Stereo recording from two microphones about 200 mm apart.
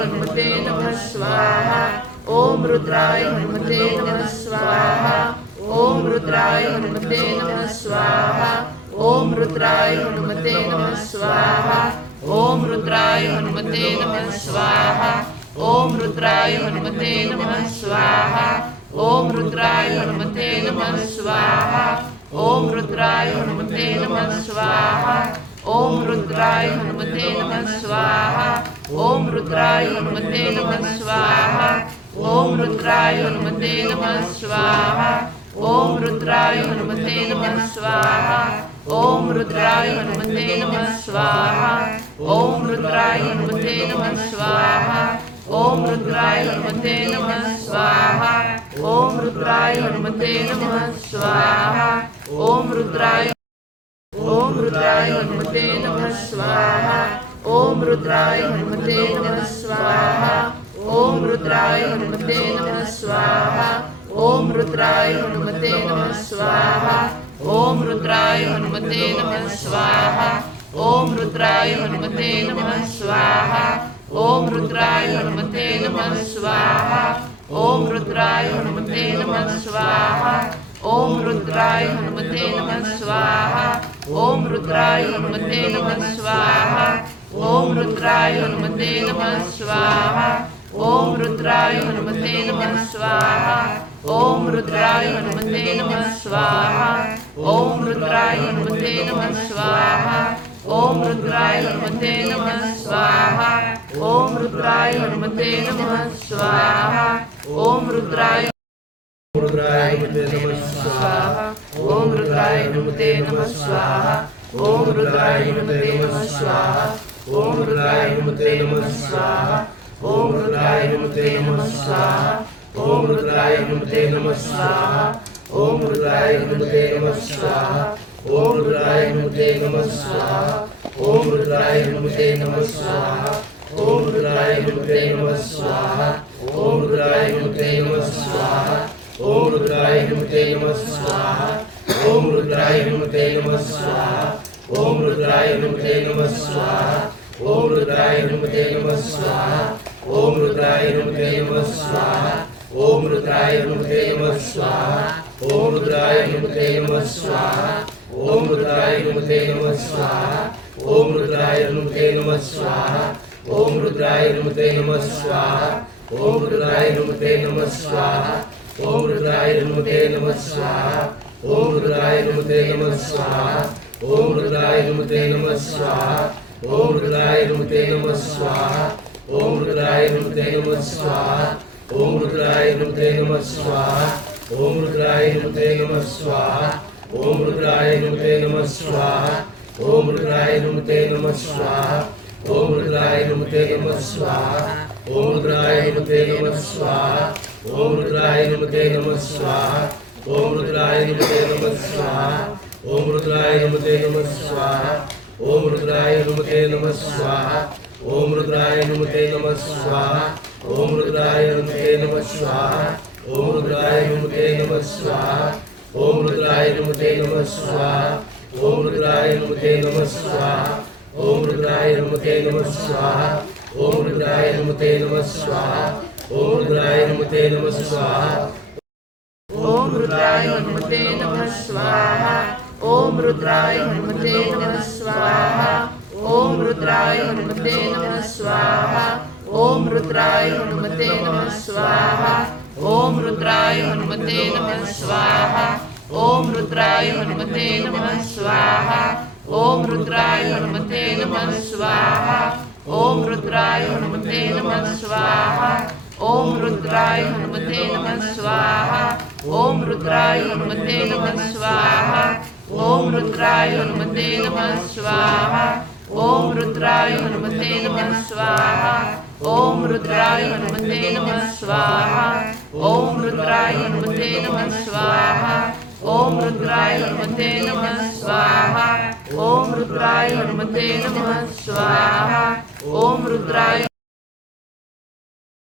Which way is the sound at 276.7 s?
5° right (ahead or behind).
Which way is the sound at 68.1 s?
Centre (ahead or behind).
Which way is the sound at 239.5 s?
15° right (ahead or behind).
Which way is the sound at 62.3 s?
15° right (ahead or behind).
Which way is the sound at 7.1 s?
15° right (ahead or behind).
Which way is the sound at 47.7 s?
5° right (ahead or behind).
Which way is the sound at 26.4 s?
5° right (ahead or behind).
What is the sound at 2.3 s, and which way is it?
A man's voice, 15° right (ahead or behind).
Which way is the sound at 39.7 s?
5° right (ahead or behind).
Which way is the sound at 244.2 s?
Centre (ahead or behind).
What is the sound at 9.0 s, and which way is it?
A man's voice, 15° right (ahead or behind).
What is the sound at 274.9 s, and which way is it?
Music, 5° right (ahead or behind).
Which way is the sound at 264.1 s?
5° right (ahead or behind).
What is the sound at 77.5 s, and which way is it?
Mantra, 5° right (ahead or behind).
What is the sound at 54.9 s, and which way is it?
A man's voice, 15° right (ahead or behind).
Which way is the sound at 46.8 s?
5° right (ahead or behind).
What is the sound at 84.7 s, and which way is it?
Music, 5° right (ahead or behind).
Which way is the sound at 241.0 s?
15° right (ahead or behind).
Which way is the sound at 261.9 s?
45° right (ahead or behind).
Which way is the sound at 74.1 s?
5° right (ahead or behind).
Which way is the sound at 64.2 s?
15° right (ahead or behind).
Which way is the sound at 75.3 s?
5° right (ahead or behind).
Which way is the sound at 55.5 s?
10° right (ahead or behind).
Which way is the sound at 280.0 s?
10° right (ahead or behind).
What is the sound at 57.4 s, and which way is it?
A man's voice, 15° right (ahead or behind).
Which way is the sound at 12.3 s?
10° right (ahead or behind).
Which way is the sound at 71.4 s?
Centre (ahead or behind).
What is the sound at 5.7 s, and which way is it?
Chant, 15° right (ahead or behind).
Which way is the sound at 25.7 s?
5° right (ahead or behind).